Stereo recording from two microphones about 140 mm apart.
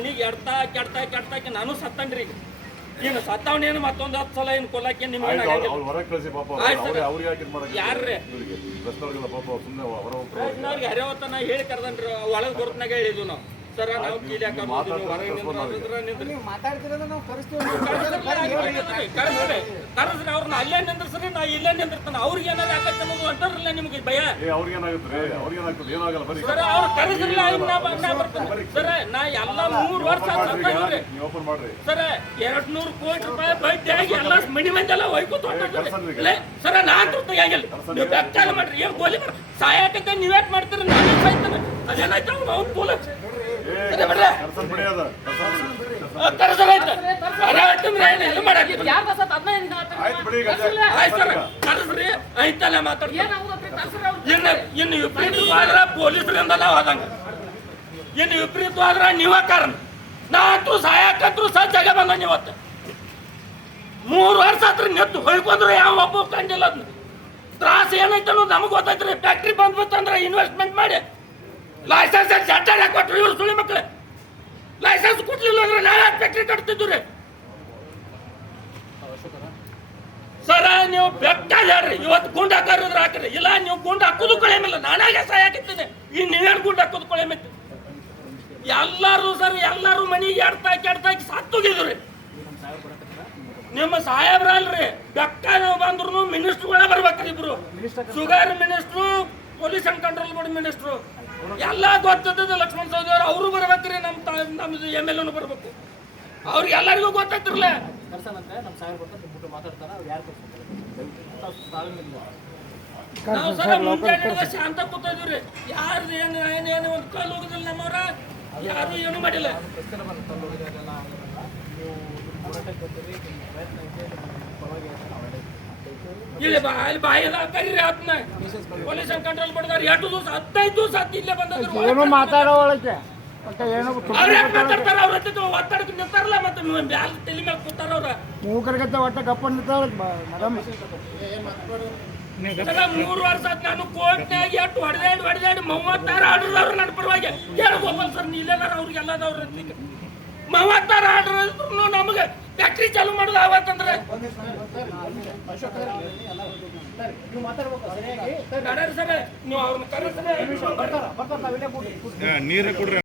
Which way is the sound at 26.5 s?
Centre (ahead or behind).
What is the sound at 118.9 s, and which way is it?
A man's voice, 40° left (ahead or behind).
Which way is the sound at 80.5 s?
5° left (ahead or behind).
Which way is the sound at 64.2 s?
Centre (ahead or behind).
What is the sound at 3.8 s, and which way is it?
A man's voice, centre (ahead or behind).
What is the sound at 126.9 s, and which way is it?
Speech, 5° left (ahead or behind).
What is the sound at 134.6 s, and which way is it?
A man's voice, 40° left (ahead or behind).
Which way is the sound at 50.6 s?
25° left (ahead or behind).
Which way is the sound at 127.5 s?
40° left (ahead or behind).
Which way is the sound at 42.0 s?
35° left (ahead or behind).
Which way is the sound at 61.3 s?
Centre (ahead or behind).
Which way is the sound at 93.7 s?
5° left (ahead or behind).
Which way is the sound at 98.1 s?
5° left (ahead or behind).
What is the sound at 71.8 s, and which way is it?
A man's voice, centre (ahead or behind).